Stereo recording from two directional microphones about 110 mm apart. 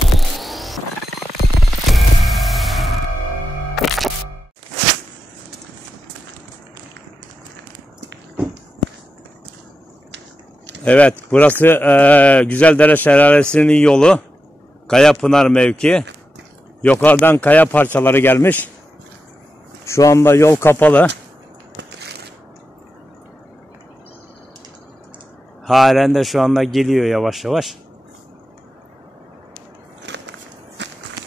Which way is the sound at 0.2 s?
Centre (ahead or behind).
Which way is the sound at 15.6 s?
5° left (ahead or behind).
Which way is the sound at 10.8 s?
10° left (ahead or behind).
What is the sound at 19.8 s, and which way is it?
Speech, 25° left (ahead or behind).